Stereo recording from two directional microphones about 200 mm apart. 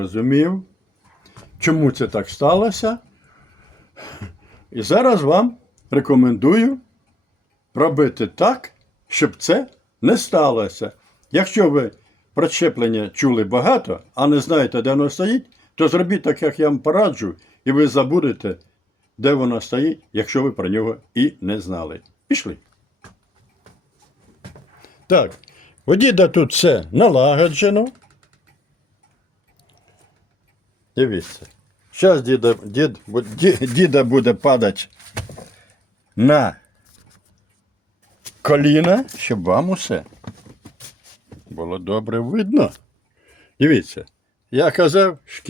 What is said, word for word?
Розумів, чому це так сталося. І зараз вам рекомендую робити так, щоб це не сталося. Якщо ви про щеплення чули багато, а не знаєте, де воно стоїть, то зробіть так, як я вам пораджу, і ви забудете, де воно стоїть, якщо ви про нього і не знали. Пішли. Так, у діда тут все налагоджено. Дивіться. Зараз діда, дід, діда буде падати на коліна, щоб вам усе було добре видно. Дивіться, я казав,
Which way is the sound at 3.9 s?
15° left (ahead or behind).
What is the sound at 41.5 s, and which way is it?
Speech, 5° right (ahead or behind).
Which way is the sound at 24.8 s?
45° left (ahead or behind).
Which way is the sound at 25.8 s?
35° left (ahead or behind).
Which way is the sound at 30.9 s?
20° left (ahead or behind).